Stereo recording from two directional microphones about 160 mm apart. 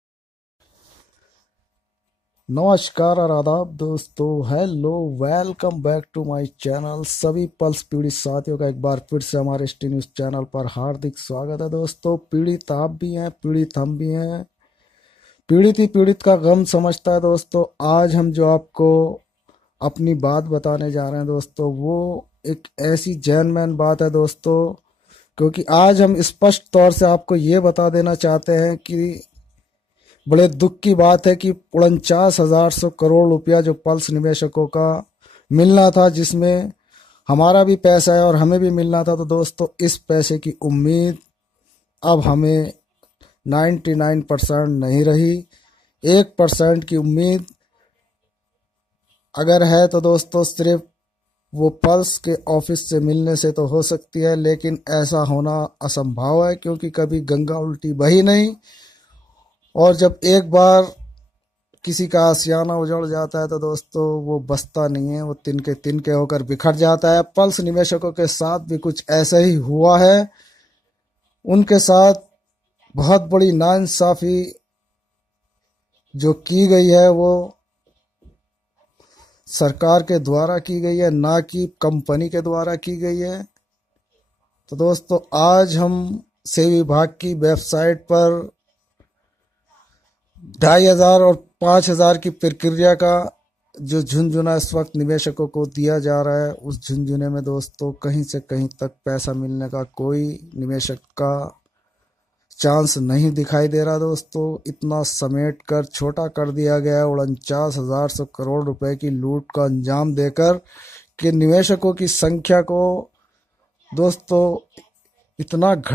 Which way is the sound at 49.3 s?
30° left (ahead or behind).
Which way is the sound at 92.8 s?
15° left (ahead or behind).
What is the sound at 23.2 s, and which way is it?
Speech, 35° left (ahead or behind).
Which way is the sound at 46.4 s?
30° left (ahead or behind).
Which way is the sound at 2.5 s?
30° left (ahead or behind).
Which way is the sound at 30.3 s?
35° left (ahead or behind).